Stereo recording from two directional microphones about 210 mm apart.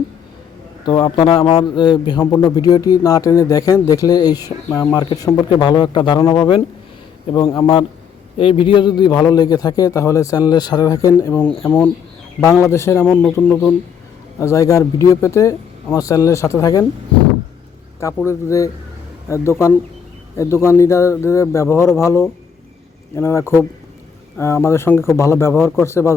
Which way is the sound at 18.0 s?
15° left (ahead or behind).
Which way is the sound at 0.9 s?
20° left (ahead or behind).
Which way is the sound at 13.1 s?
10° left (ahead or behind).